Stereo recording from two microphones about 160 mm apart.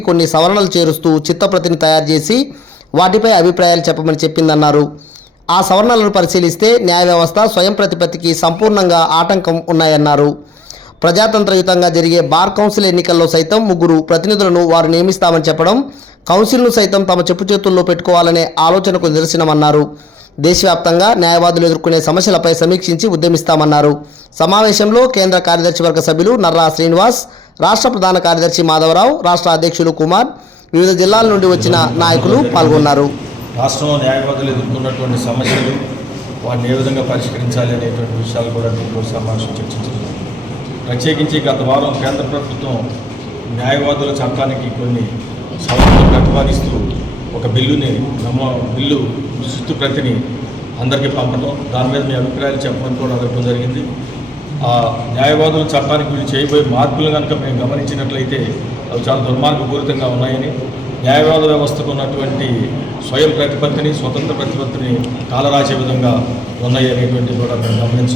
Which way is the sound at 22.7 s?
25° left (ahead or behind).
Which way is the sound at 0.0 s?
25° left (ahead or behind).